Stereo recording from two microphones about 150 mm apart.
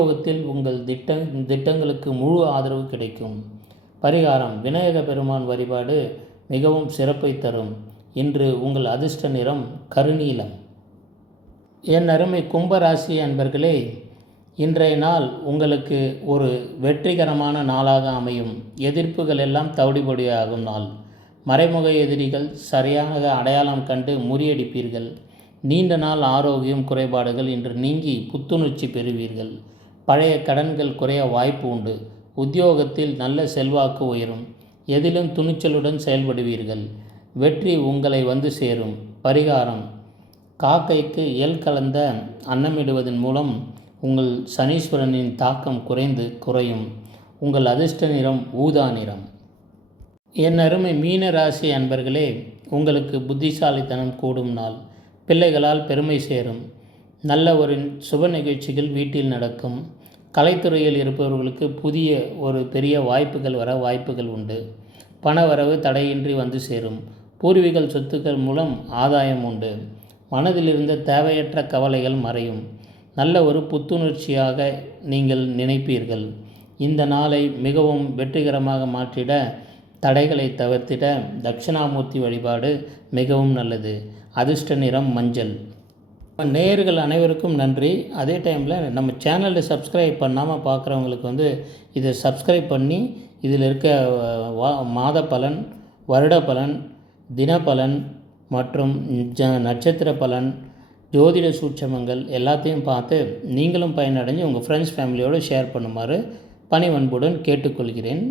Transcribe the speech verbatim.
உத்தியோகத்தில் உங்கள் திட்ட திட்டங்களுக்கு முழு ஆதரவு கிடைக்கும். பரிகாரம்: விநாயக பெருமான் வழிபாடு மிகவும் சிறப்பை தரும். இன்று உங்கள் அதிர்ஷ்ட நிறம் கருநீலம். என் அருமை கும்பராசி அன்பர்களே, இன்றைய நாள் உங்களுக்கு ஒரு வெற்றிகரமான நாளாக அமையும். எதிர்ப்புகள் எல்லாம் தவிடுபடியாகும் நாள். மறைமுக எதிரிகள் சரியாக அடையாளம் கண்டு முறியடிப்பீர்கள். நீண்ட நாள் ஆரோக்கியம் குறைபாடுகள் இன்று நீங்கி புத்துணர்ச்சி பெறுவீர்கள். பழைய கடன்கள் குறைய வாய்ப்பு உண்டு. உத்தியோகத்தில் நல்ல செல்வாக்கு உயரும். எதிலும் துணிச்சலுடன் செயல்படுவீர்கள். வெற்றி உங்களை வந்து சேரும். பரிகாரம்: காக்கைக்கு எல் கலந்த அன்னமிடுவதன் மூலம் உங்கள் சனீஸ்வரனின் தாக்கம் குறைந்து குறையும். உங்கள் அதிர்ஷ்ட நிறம் ஊதா நிறம். என் அருமை மீன ராசி அன்பர்களே, உங்களுக்கு புத்திசாலித்தனம் கூடும் நாள். பிள்ளைகளால் பெருமை சேரும். நல்ல ஒரு சுப நிகழ்ச்சிகள் வீட்டில் நடக்கும். கலைத்துறையில் இருப்பவர்களுக்கு புதிய ஒரு பெரிய வாய்ப்புகள் வர வாய்ப்புகள் உண்டு. பணவரவு தடையின்றி வந்து சேரும். பூர்வீக சொத்துக்கள் மூலம் ஆதாயம் உண்டு. மனதில் இருந்த தேவையற்ற கவலைகள் மறையும். நல்ல ஒரு புத்துணர்ச்சியாக நீங்கள் நினைப்பீர்கள். இந்த நாளை மிகவும் வெற்றிகரமாக மாற்றிட, தடைகளை தவிர்த்திட தட்சிணாமூர்த்தி வழிபாடு மிகவும் நல்லது. அதிர்ஷ்ட நிறம் மஞ்சள். நேயர்கள் அனைவருக்கும் நன்றி. அதே டைமில் நம்ம சேனலில் சப்ஸ்கிரைப் பண்ணாமல் பார்க்குறவங்களுக்கு வந்து இதை சப்ஸ்கிரைப் பண்ணி இதில் இருக்க வா மாத பலன், வருட பலன், தினப்பலன் மற்றும் ஜ நட்சத்திர பலன், ஜோதிட சூட்சமங்கள் எல்லாத்தையும் பார்த்து நீங்களும் பயனடைஞ்சு உங்கள் ஃப்ரெண்ட்ஸ் ஃபேமிலியோடு ஷேர் பண்ணுமாறு பணிவன்புடன் கேட்டுக்கொள்கிறேன்.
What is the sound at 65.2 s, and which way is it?
A man's voice, 35° right (ahead or behind).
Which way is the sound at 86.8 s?
35° right (ahead or behind).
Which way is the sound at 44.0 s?
40° right (ahead or behind).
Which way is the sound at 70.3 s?
45° right (ahead or behind).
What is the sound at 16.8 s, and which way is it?
Speech, 30° right (ahead or behind).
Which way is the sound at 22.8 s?
40° right (ahead or behind).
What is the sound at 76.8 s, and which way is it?
A man's voice, 40° right (ahead or behind).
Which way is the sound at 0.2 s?
35° right (ahead or behind).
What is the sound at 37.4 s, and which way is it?
A man's voice, 35° right (ahead or behind).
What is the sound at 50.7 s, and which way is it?
A man's voice, 30° right (ahead or behind).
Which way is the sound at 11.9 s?
30° right (ahead or behind).